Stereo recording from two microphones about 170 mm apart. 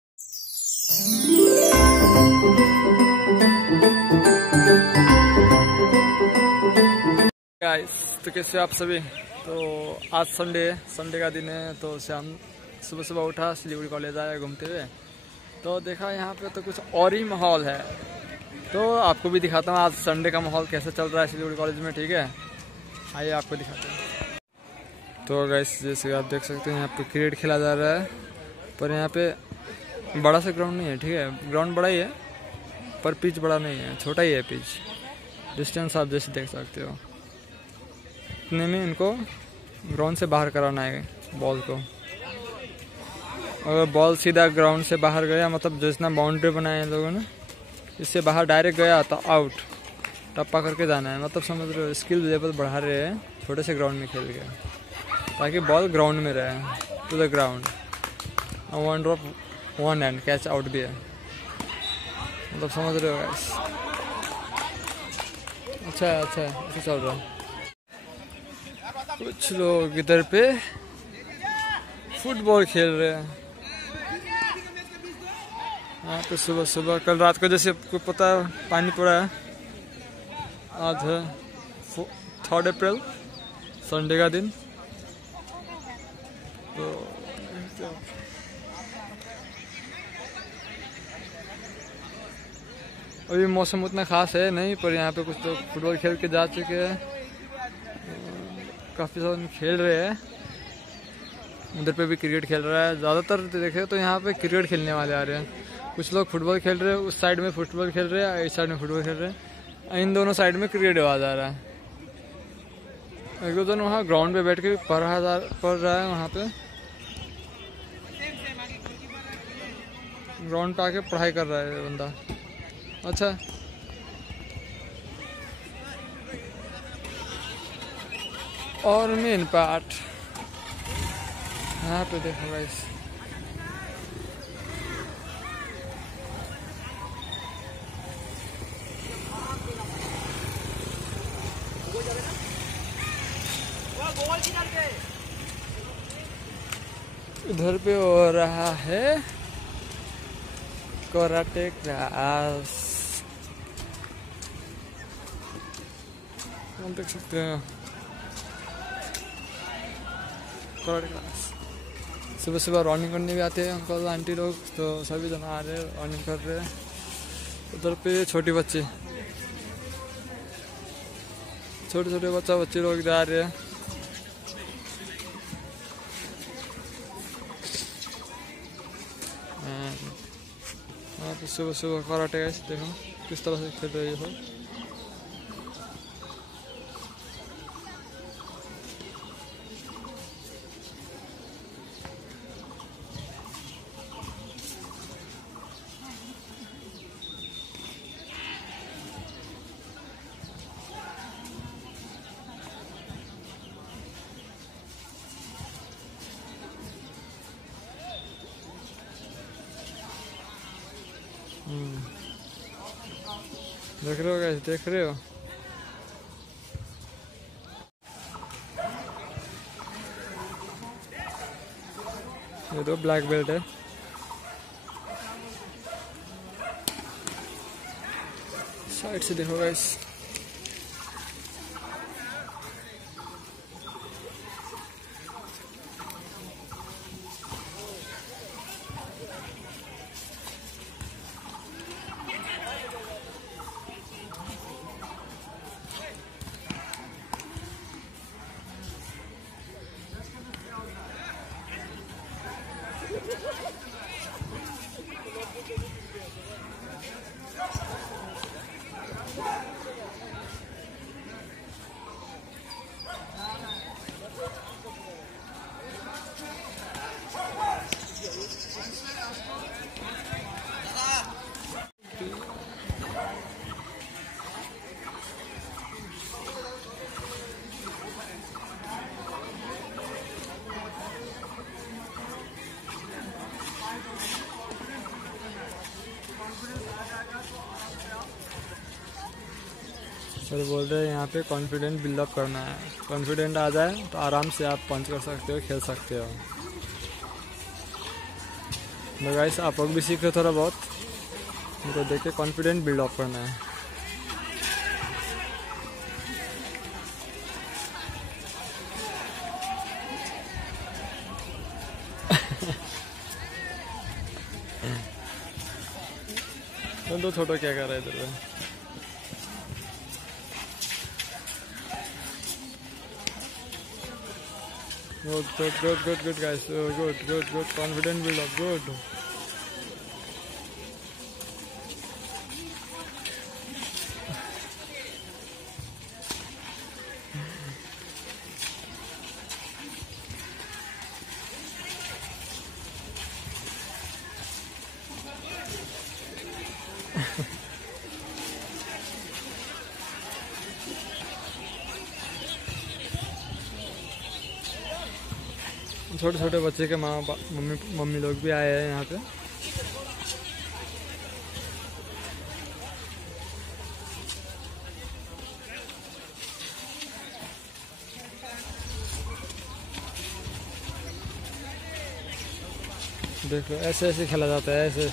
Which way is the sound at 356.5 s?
5° right (ahead or behind).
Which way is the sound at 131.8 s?
5° left (ahead or behind).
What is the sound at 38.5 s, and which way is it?
Speech, 10° right (ahead or behind).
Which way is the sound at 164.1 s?
5° right (ahead or behind).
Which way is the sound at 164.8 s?
20° right (ahead or behind).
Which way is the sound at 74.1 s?
55° right (ahead or behind).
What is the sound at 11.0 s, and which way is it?
Speech, 5° right (ahead or behind).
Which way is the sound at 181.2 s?
Centre (ahead or behind).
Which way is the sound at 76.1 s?
15° right (ahead or behind).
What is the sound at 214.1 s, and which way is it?
Speech, 5° right (ahead or behind).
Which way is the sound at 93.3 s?
10° right (ahead or behind).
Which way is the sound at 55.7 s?
10° right (ahead or behind).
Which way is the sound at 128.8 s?
5° right (ahead or behind).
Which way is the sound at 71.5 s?
60° right (ahead or behind).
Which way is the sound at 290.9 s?
5° left (ahead or behind).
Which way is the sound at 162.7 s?
Centre (ahead or behind).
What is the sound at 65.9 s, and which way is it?
Speech, 5° left (ahead or behind).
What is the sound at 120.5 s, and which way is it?
Speech, 10° right (ahead or behind).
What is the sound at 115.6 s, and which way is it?
Speech, 5° left (ahead or behind).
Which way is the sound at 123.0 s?
10° right (ahead or behind).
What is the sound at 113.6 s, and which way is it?
Speech, 10° right (ahead or behind).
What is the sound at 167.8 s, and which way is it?
Speech, centre (ahead or behind).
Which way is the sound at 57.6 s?
20° right (ahead or behind).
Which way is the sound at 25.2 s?
10° right (ahead or behind).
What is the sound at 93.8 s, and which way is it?
Speech, 10° right (ahead or behind).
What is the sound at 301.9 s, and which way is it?
Speech, 10° left (ahead or behind).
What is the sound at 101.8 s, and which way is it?
Speech, 10° right (ahead or behind).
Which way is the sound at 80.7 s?
5° right (ahead or behind).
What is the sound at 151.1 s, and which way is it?
Speech, 15° right (ahead or behind).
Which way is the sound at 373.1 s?
5° left (ahead or behind).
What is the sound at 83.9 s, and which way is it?
A man's voice, 10° right (ahead or behind).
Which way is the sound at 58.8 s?
10° right (ahead or behind).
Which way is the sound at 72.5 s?
Centre (ahead or behind).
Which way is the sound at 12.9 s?
15° right (ahead or behind).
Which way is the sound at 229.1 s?
5° right (ahead or behind).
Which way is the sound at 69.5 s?
10° right (ahead or behind).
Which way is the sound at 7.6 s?
10° right (ahead or behind).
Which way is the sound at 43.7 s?
10° right (ahead or behind).